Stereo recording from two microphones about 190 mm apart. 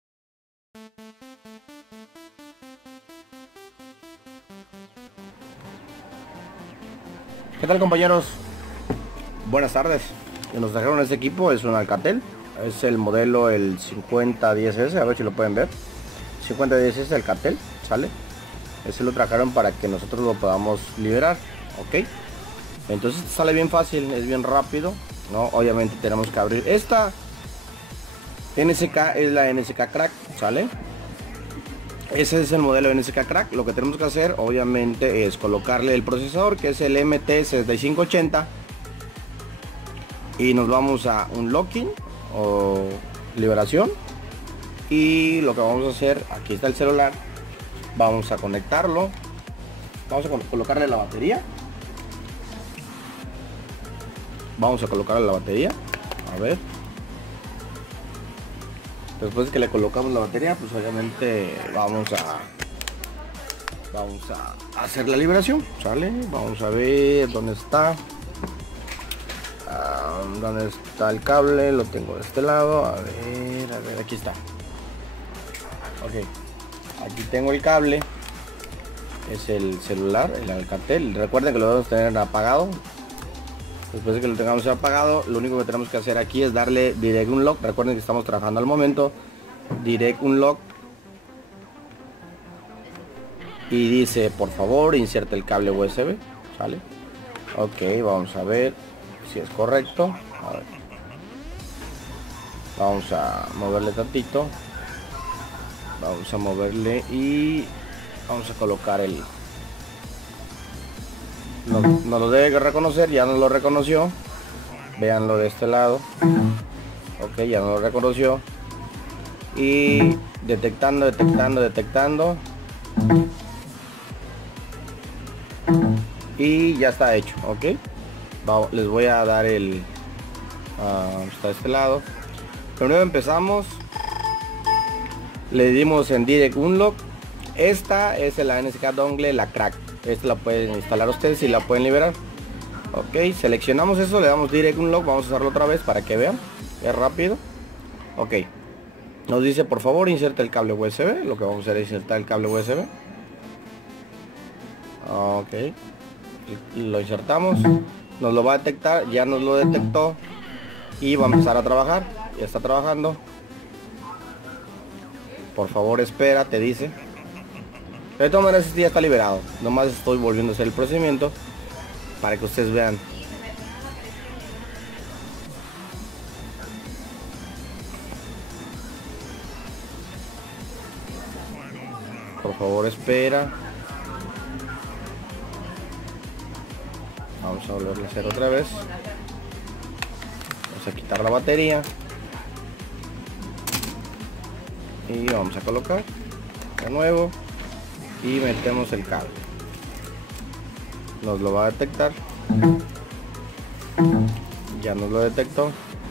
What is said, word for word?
¿Qué tal, compañeros? Buenas tardes. Nos trajeron este equipo, es un Alcatel. Es el modelo el cincuenta diez S, a ver si lo pueden ver. cincuenta diez S Alcatel, ¿sale? Ese lo trajeron para que nosotros lo podamos liberar, ¿ok? Entonces sale bien fácil, es bien rápido, ¿no? Obviamente tenemos que abrir esta N S K, es la N S K Crack, ¿sale? Ese es el modelo N S K Crack. Lo que tenemos que hacer obviamente es colocarle el procesador, que es el M T sesenta y cinco ochenta, y nos vamos a un locking o liberación, y lo que vamos a hacer, aquí está el celular, vamos a conectarlo, vamos a colocarle la batería, vamos a colocarle la batería, a ver. Después que le colocamos la batería, pues obviamente vamos a vamos a hacer la liberación, ¿sale? Vamos a ver dónde está uh, dónde está el cable. Lo tengo de este lado, a ver, a ver, aquí está. Ok, aquí tengo el cable, es el celular, el Alcatel. Recuerden que lo debemos tener apagado. Después de que lo tengamos apagado, lo único que tenemos que hacer aquí es darle Direct Unlock. Recuerden que estamos trabajando al momento. Direct Unlock. Y dice, por favor, inserte el cable U S B. ¿Sale? Ok, vamos a ver si es correcto. A ver. Vamos a moverle tantito. Vamos a moverle y vamos a colocar el... Nos, nos lo debe reconocer, ya nos lo reconoció. Véanlo de este lado. Ok, ya nos lo reconoció. Y detectando, detectando, detectando. Y ya está hecho, ok. Vamos, les voy a dar el... Uh, está de este lado. Primero empezamos. Le dimos en Direct Unlock. Esta es la N S K Dongle, la Crack. Esta la pueden instalar ustedes y la pueden liberar. Ok, seleccionamos eso, le damos Direct Unlock. Vamos a hacerlo otra vez para que vean, es rápido. Ok, nos dice por favor inserte el cable U S B. Lo que vamos a hacer es insertar el cable U S B. Ok, lo insertamos, nos lo va a detectar, ya nos lo detectó y va a empezar a trabajar. Ya está trabajando. Por favor espera, te dice. De todas maneras este ya está liberado. Nomás estoy volviendo a hacer el procedimiento para que ustedes vean. Por favor espera. Vamos a volverlo a hacer otra vez. Vamos a quitar la batería y vamos a colocar de nuevo. Y metemos el cable, nos lo va a detectar, ya nos lo detectó.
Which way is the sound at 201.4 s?
35° right (ahead or behind).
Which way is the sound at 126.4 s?
40° right (ahead or behind).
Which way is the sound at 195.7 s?
40° right (ahead or behind).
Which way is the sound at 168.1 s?
30° right (ahead or behind).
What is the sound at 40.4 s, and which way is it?
Speech, 35° right (ahead or behind).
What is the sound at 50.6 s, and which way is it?
Speech, 55° right (ahead or behind).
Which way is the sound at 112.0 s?
35° right (ahead or behind).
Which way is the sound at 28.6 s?
30° right (ahead or behind).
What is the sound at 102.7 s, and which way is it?
Speech, 30° right (ahead or behind).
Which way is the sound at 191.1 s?
35° right (ahead or behind).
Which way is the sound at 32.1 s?
30° right (ahead or behind).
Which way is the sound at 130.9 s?
35° right (ahead or behind).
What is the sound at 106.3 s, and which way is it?
Speech, 40° right (ahead or behind).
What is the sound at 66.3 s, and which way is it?
Speech, 30° right (ahead or behind).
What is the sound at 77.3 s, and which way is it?
Speech, 30° right (ahead or behind).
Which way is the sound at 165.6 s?
35° right (ahead or behind).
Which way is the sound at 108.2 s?
35° right (ahead or behind).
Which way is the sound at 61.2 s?
45° right (ahead or behind).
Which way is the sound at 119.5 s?
35° right (ahead or behind).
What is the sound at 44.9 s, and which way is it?
Speech, 40° right (ahead or behind).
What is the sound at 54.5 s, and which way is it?
Speech, 35° right (ahead or behind).